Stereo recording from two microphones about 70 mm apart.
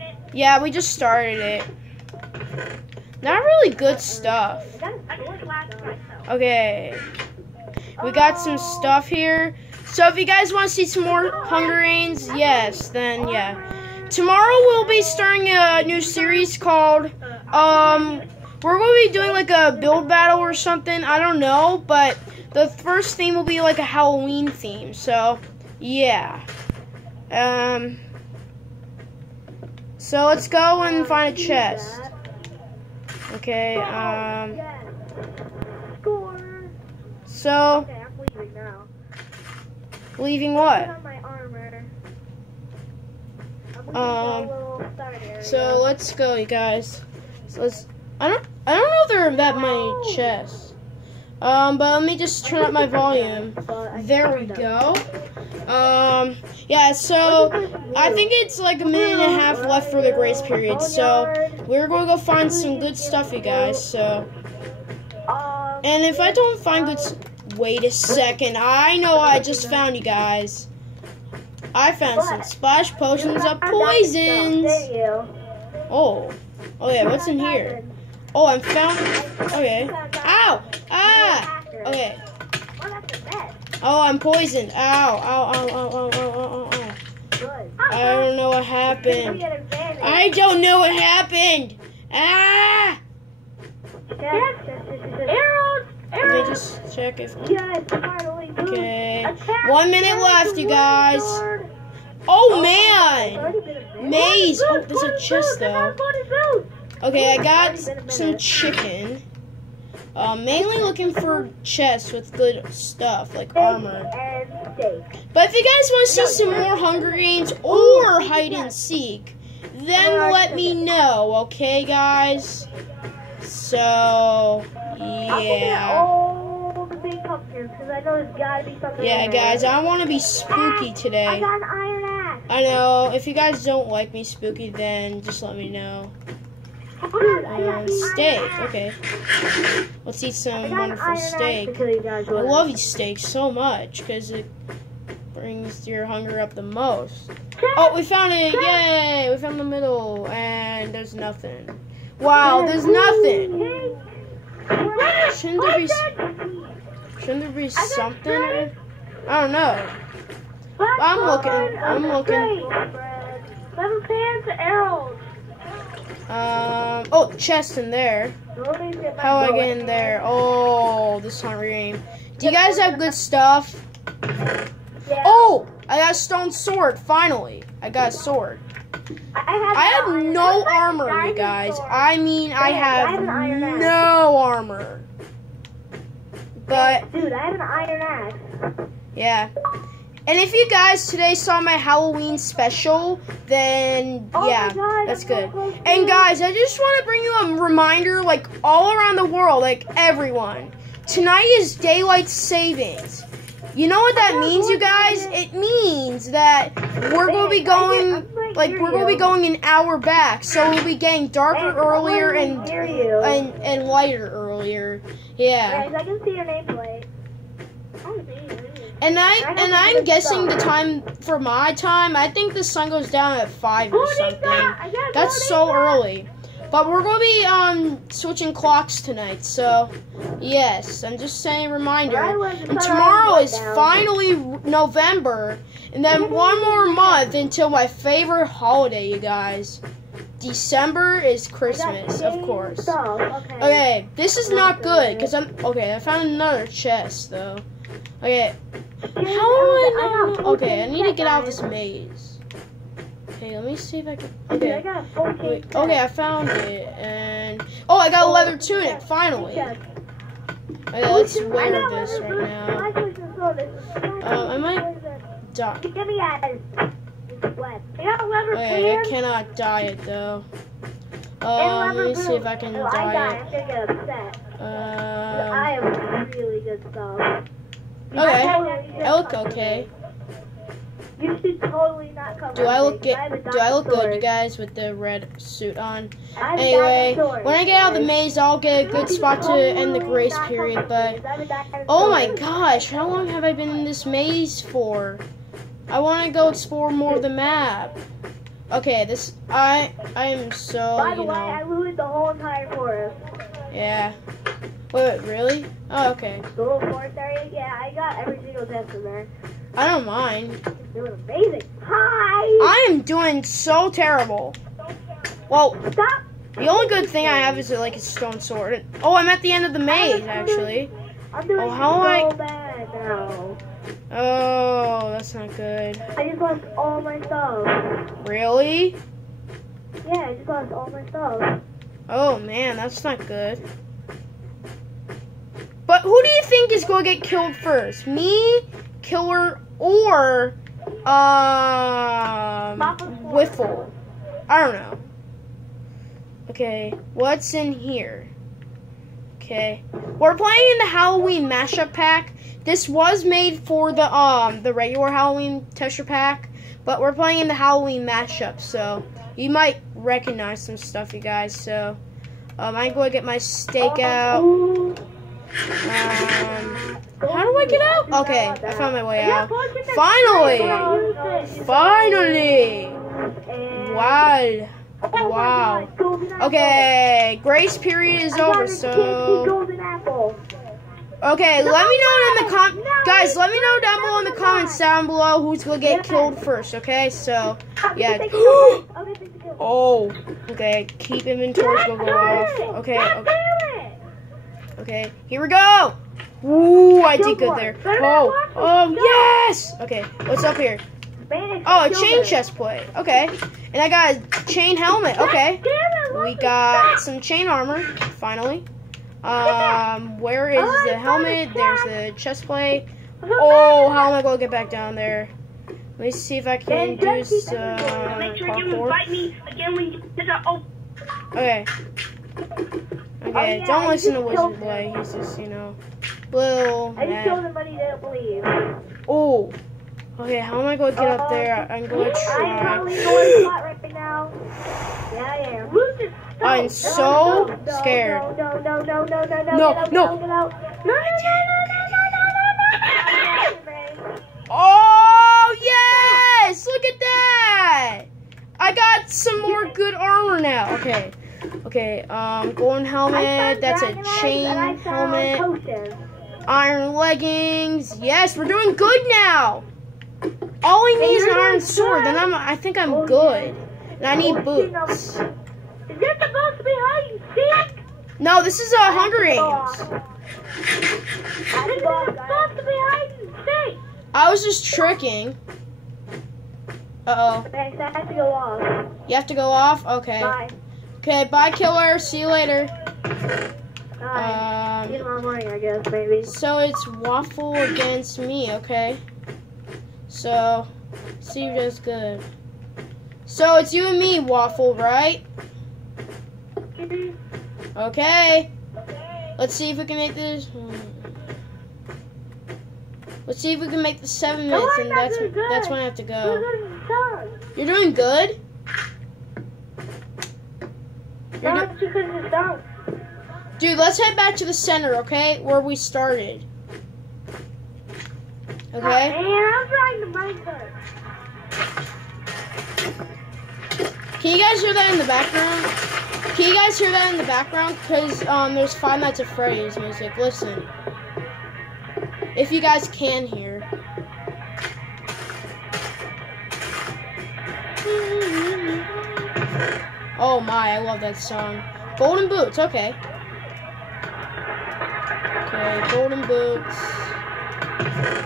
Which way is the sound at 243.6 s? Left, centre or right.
Left.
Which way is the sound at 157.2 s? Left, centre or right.
Left.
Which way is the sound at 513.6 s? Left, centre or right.
Left.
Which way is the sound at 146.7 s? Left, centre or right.
Left.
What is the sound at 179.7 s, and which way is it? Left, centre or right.
A woman's voice, left.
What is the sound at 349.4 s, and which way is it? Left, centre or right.
A woman's voice, left.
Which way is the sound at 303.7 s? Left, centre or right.
Left.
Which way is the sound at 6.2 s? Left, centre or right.
Centre.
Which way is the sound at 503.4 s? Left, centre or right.
Left.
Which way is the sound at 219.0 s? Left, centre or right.
Left.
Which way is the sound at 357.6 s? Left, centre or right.
Left.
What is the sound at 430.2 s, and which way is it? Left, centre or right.
Speech, left.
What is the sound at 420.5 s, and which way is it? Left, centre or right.
Speech, right.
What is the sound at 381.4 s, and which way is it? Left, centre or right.
A child's voice, left.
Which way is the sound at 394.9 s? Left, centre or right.
Left.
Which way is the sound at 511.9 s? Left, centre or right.
Right.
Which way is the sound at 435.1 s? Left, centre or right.
Right.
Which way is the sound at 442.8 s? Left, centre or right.
Right.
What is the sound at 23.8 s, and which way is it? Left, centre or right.
Speech, centre.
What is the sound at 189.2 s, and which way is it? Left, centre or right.
Speech, left.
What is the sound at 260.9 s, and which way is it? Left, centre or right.
A woman's voice, left.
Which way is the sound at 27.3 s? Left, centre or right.
Left.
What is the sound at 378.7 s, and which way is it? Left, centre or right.
A woman's voice, left.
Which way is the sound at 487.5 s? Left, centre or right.
Centre.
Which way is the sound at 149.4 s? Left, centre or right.
Left.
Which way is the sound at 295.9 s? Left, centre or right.
Left.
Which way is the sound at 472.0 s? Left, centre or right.
Right.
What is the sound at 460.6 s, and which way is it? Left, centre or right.
Speech, left.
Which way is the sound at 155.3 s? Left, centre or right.
Left.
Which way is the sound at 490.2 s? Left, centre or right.
Left.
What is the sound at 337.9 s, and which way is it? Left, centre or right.
A woman's voice, left.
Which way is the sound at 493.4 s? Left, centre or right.
Left.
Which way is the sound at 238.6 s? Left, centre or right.
Left.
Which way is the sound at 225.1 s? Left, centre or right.
Left.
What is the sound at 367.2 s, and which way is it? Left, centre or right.
A woman's voice, left.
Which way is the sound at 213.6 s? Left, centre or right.
Left.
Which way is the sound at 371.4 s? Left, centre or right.
Left.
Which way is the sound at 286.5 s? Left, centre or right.
Left.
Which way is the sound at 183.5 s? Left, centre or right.
Left.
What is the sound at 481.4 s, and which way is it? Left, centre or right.
A woman's voice, left.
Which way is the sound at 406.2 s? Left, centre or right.
Left.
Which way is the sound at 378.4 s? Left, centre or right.
Left.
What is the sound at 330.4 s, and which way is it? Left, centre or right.
Speech, centre.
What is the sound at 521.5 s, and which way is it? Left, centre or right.
Music, right.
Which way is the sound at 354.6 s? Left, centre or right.
Left.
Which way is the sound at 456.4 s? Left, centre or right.
Left.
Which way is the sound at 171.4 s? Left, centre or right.
Left.